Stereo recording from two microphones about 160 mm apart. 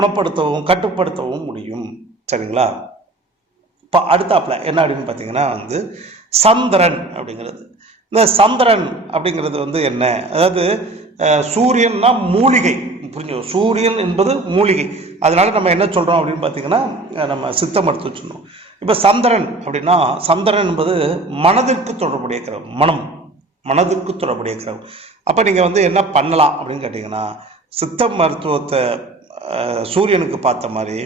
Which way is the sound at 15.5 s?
40° right (ahead or behind).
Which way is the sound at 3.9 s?
35° right (ahead or behind).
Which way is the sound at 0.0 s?
30° right (ahead or behind).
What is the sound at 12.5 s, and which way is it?
A man's voice, 45° right (ahead or behind).